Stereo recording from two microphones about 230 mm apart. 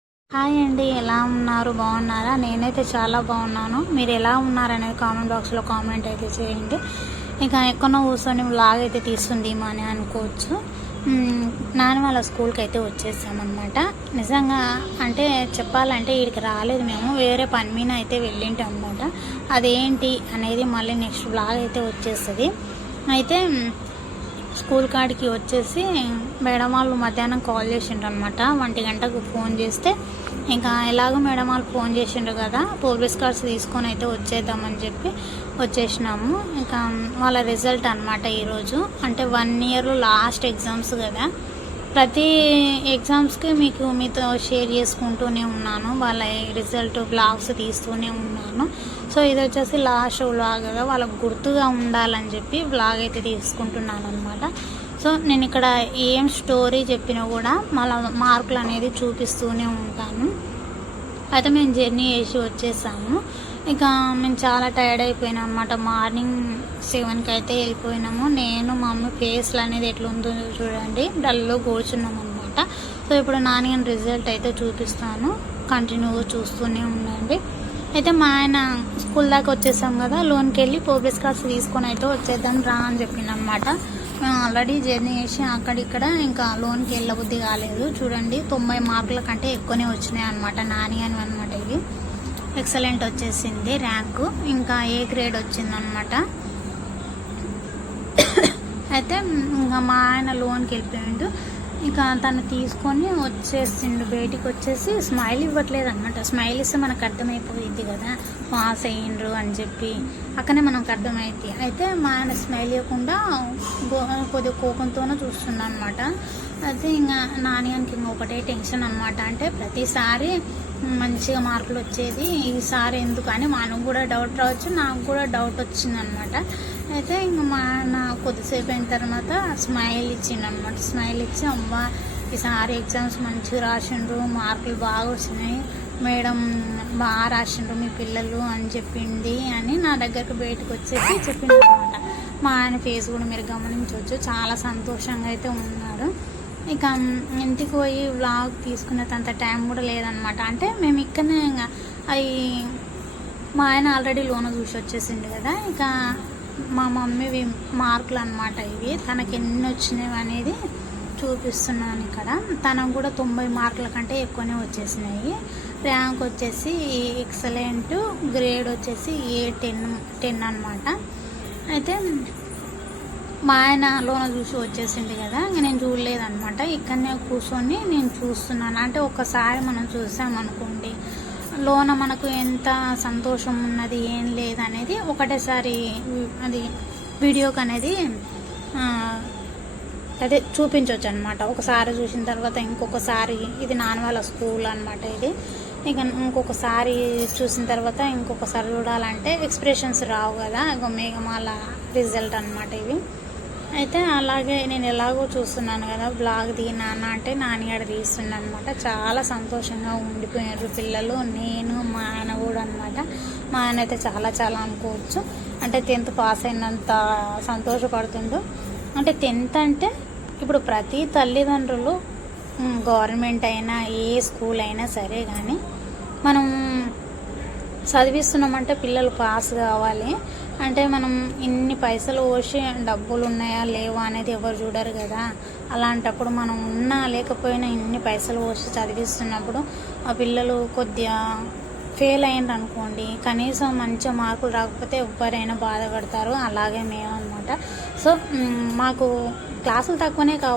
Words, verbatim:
Hi అండి, ఎలా ఉన్నారు? బాగున్నారా? నేనైతే చాలా బాగున్నాను. మీరు ఎలా ఉన్నారనేది కామెంట్ బాక్స్లో కామెంట్ అయితే చేయండి. ఇక ఎక్కడో కూర్చొని వ్లాగ్ అయితే తీస్తుంది అని అనుకోవచ్చు. నాన్న వాళ్ళ స్కూల్కి అయితే వచ్చేసామన్నమాట. నిజంగా అంటే చెప్పాలంటే వీడికి రాలేదు, మేము వేరే పని మీద అయితే వెళ్ళింటాం అనమాట. అదేంటి అనేది మళ్ళీ నెక్స్ట్ వ్లాగ్ అయితే వచ్చేస్తుంది. అయితే స్కూల్ కాడికి వచ్చేసి మేడం వాళ్ళు మధ్యాహ్నం కాల్ చేసిండ్రు అనమాట. ఒంటి గంటకు ఫోన్ చేస్తే ఇంకా ఎలాగో మేడం వాళ్ళు ఫోన్ చేసిండ్రు కదా, ప్రోగ్రెస్ కార్డ్స్ తీసుకొని అయితే వచ్చేద్దామని చెప్పి వచ్చేసినాము. ఇంకా వాళ్ళ రిజల్ట్ అనమాట ఈరోజు. అంటే వన్ ఇయర్లో లాస్ట్ ఎగ్జామ్స్ కదా, ప్రతి ఎగ్జామ్స్కి మీకు మీతో షేర్ చేసుకుంటూనే ఉన్నాను, వాళ్ళ రిజల్ట్ బ్లాగ్స్ తీస్తూనే ఉన్నాను. సో ఇది వచ్చేసి లాస్ట్ వ్లాగ్ కదా, వాళ్ళకు గుర్తుగా ఉండాలని చెప్పి వ్లాగ్ అయితే తీసుకుంటున్నాను అనమాట. సో నేను ఇక్కడ ఏం స్టోరీ చెప్పినా కూడా మళ్ళీ మార్కులు అనేది చూపిస్తూనే ఉంటాను. అయితే మేము జర్నీ చేసి వచ్చేసాము. ఇక మేము చాలా టైర్డ్ అయిపోయినాం అనమాట. మార్నింగ్ సెవెన్కి అయితే వెళ్ళిపోయినాము. నేను మా మమ్మీ ఫేస్లు అనేది ఎట్లుందో చూడండి, డల్లో కూర్చున్నాం అనమాట. సో ఇప్పుడు నాన్న రిజల్ట్ అయితే చూపిస్తాను, కంటిన్యూగా చూస్తూనే ఉండండి. అయితే మా ఆయన స్కూల్ దాకా వచ్చేసాం కదా, లోన్కి వెళ్ళి ప్రోగ్రెస్ కార్డ్స్ తీసుకొని అయితే వచ్చేద్దాం రా అని చెప్పింది అనమాట. మేము ఆల్రెడీ జర్నీ చేసి అక్కడిక్కడ ఇంకా లోన్కి వెళ్ళబుద్ధి కాలేదు. చూడండి తొంభై మార్కుల కంటే ఎక్కువనే వచ్చినాయి అనమాట నాని అని అనమాట. ఇవి ఎక్సలెంట్ వచ్చేసింది ర్యాంకు, ఇంకా ఏ గ్రేడ్ వచ్చిందనమాట. అయితే ఇంకా మా ఆయన లోన్కి వెళ్ళిపోయిండు. ఇక తను తీసుకొని వచ్చేసిండు, బయటికి వచ్చేసి స్మైల్ ఇవ్వట్లేదు అనమాట. స్మైల్ ఇస్తే మనకు అర్థమైపోయింది కదా పాస్ అయ్యిండ్రు అని చెప్పి, అక్కడనే మనకు అర్థమైంది. అయితే మా ఆయన స్మైల్ ఇవ్వకుండా కొద్దిగా కోపంతోనే చూస్తున్నాను అనమాట. అయితే ఇంకా నాన్నగారికి ఇంకా ఒకటే టెన్షన్ అనమాట. అంటే ప్రతిసారి మంచిగా మార్కులు వచ్చేది, ఈసారి ఎందుకు అని మనకు కూడా డౌట్ రావచ్చు, నాకు కూడా డౌట్ వచ్చిందనమాట. అయితే ఇంకా మా అన్న కొద్దిసేపు అయిన తర్వాత స్మైల్ ఇచ్చిండు అనమాట. స్మైల్ ఇచ్చి అమ్మ ఈసారి ఎగ్జామ్స్ మంచిగా రాసిండ్రు, మార్కులు బాగా వచ్చినాయి, మేడం బాగా రాసిండ్రు మీ పిల్లలు అని చెప్పింది అని నా దగ్గరకు బయటకు వచ్చేసి చెప్పింది అనమాట. మా ఆయన ఫేస్ కూడా మీరు గమనించవచ్చు, చాలా సంతోషంగా అయితే ఉన్నారు. ఇక ఇంటికి పోయి వ్లాగ్ తీసుకునేంత టైం కూడా లేదనమాట. అంటే మేము ఇక్కడనే ఇంకా అవి మా ఆయన ఆల్రెడీ లోన్ చూసి వచ్చేసిండు కదా, ఇక మా మమ్మీవి మార్కులు అనమాట ఇవి. తనకి ఎన్ని వచ్చినాయి అనేది చూపిస్తున్నాను ఇక్కడ. తనకు కూడా తొంభై మార్కుల కంటే ఎక్కువనే వచ్చేసినాయి. ర్యాంక్ వచ్చేసి ఎక్సలెంట్, గ్రేడ్ వచ్చేసి ఏ టెన్ టెన్ అనమాట. అయితే మా ఆయన లోన చూసి వచ్చేసింది కదా, ఇంకా నేను చూడలేదన్నమాట. ఇక్కడనే కూర్చొని నేను చూస్తున్నాను. అంటే ఒకసారి మనం చూసామనుకోండి, లోన మనకు ఎంత సంతోషం ఉన్నది ఏం లేదనేది ఒకటేసారి అది వీడియోకి అనేది అదే చూపించవచ్చు అనమాట. ఒకసారి చూసిన తర్వాత ఇంకొకసారి, ఇది నాన్న వాళ్ళ స్కూల్ అనమాట ఇది, ఇక ఇంకొకసారి చూసిన తర్వాత ఇంకొకసారి చూడాలంటే ఎక్స్ప్రెషన్స్ రావు కదా. ఇక మేఘమాల రిజల్ట్ అనమాట ఇవి. అయితే అలాగే నేను ఎలాగో చూస్తున్నాను కదా బ్లాగ్ తీ నాన్న అంటే నాన్నగారు తీస్తున్నాను అనమాట. చాలా సంతోషంగా ఉండిపోయారు పిల్లలు, నేను మా ఆయన కూడా అనమాట. మా ఆయన అయితే చాలా చాలా అనుకోవచ్చు, అంటే టెన్త్ పాస్ అయినంత సంతోషపడుతుండు. అంటే టెన్త్ అంటే ఇప్పుడు ప్రతి తల్లిదండ్రులు గవర్నమెంట్ అయినా ఏ స్కూల్ అయినా సరే కానీ మనం చదివిస్తున్నామంటే పిల్లలు పాస్ కావాలి. అంటే మనం ఇన్ని పైసలు పోసి డబ్బులు ఉన్నాయా లేవా అనేది ఎవరు చూడరు కదా. అలాంటప్పుడు మనం ఉన్నా లేకపోయినా ఇన్ని పైసలు పోసి చదివిస్తున్నప్పుడు ఆ పిల్లలు కొద్దిగా ఫెయిల్ అయ్యారు అనుకోండి, కనీసం మంచి మార్కులు రాకపోతే ఎవరైనా బాధపడతారు. అలాగే మేము అనమాట. సో మాకు క్లాసులు తక్కువనే కావాలి.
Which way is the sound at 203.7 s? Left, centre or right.
Centre.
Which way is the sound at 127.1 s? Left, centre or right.
Centre.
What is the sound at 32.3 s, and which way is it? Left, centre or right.
A woman's voice, centre.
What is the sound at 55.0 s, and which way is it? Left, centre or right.
Speech, centre.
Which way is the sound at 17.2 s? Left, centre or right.
Left.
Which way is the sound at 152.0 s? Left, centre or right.
Centre.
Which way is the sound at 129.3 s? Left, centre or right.
Centre.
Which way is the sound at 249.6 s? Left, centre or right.
Centre.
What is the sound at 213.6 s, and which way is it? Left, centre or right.
A woman's voice, centre.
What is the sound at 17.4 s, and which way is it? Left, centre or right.
A child's voice, centre.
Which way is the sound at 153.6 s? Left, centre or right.
Centre.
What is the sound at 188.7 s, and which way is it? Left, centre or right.
A woman's voice, centre.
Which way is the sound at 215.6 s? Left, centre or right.
Centre.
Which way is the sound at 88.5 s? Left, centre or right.
Centre.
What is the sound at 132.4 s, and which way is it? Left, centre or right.
A woman's voice, centre.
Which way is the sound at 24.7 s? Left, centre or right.
Centre.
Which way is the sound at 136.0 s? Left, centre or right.
Centre.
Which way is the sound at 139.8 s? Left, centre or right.
Centre.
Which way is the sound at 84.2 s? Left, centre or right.
Centre.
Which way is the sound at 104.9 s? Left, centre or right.
Centre.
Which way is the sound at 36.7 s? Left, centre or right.
Centre.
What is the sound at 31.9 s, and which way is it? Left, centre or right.
A woman's voice, left.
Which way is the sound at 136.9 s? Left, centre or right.
Centre.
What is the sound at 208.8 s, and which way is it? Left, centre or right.
A woman's voice, centre.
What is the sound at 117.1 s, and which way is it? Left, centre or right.
A woman's voice, centre.